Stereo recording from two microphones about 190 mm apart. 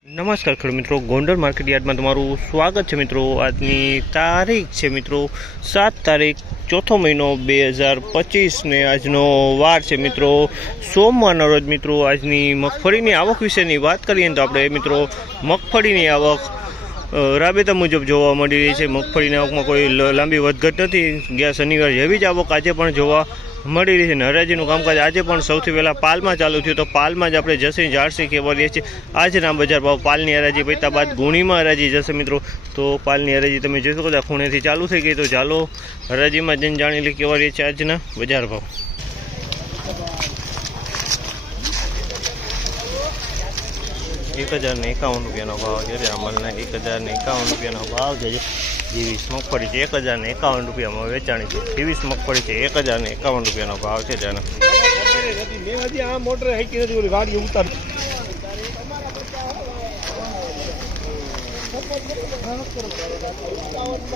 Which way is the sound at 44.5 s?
Centre (ahead or behind).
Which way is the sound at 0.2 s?
10° right (ahead or behind).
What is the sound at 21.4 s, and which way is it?
A man's voice, centre (ahead or behind).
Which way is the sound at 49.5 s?
Centre (ahead or behind).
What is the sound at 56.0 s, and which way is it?
Speech, centre (ahead or behind).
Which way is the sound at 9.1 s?
Centre (ahead or behind).